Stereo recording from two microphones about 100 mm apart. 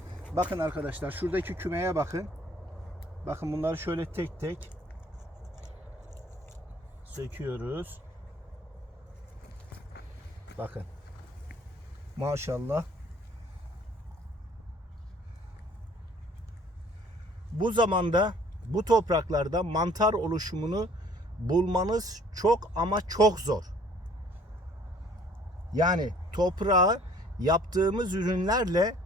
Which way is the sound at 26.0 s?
45° right (ahead or behind).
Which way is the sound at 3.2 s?
25° right (ahead or behind).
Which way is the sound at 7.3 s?
15° right (ahead or behind).